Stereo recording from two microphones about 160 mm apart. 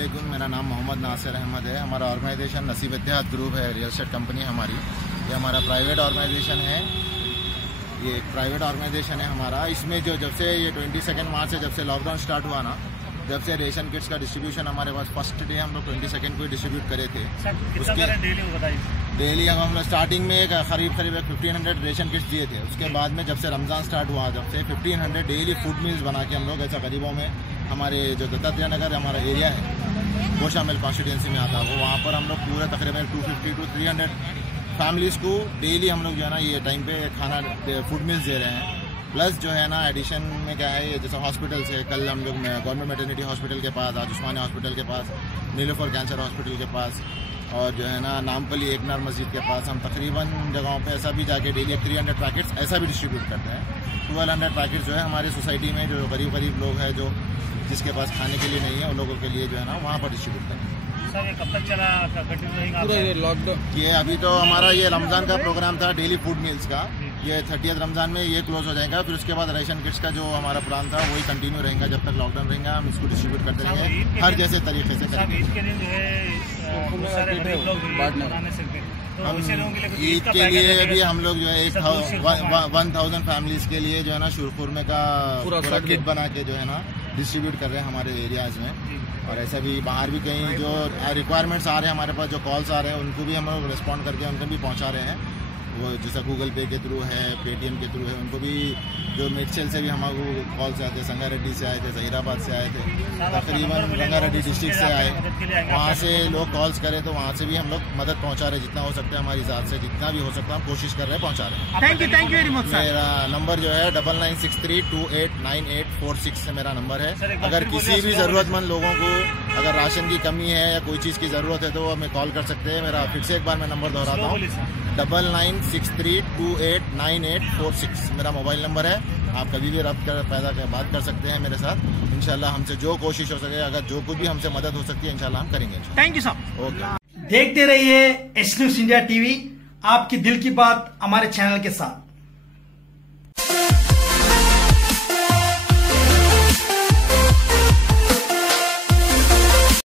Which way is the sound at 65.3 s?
45° left (ahead or behind).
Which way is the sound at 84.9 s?
20° left (ahead or behind).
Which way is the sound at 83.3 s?
45° left (ahead or behind).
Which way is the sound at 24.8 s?
40° left (ahead or behind).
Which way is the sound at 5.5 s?
35° left (ahead or behind).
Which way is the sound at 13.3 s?
40° left (ahead or behind).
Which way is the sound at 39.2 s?
40° left (ahead or behind).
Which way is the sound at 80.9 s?
45° left (ahead or behind).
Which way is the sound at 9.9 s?
35° left (ahead or behind).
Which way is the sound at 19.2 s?
40° left (ahead or behind).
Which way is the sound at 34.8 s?
40° left (ahead or behind).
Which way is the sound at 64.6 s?
40° left (ahead or behind).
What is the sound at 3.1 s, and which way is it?
Speech, 40° left (ahead or behind).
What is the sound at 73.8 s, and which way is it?
Speech, 45° left (ahead or behind).